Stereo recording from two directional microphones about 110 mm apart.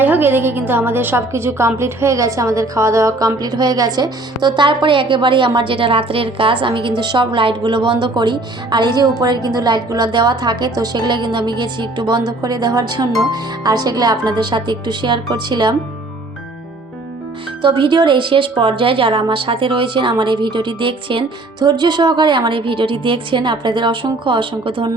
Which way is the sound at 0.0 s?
20° right (ahead or behind).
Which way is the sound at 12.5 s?
40° right (ahead or behind).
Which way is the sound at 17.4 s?
50° right (ahead or behind).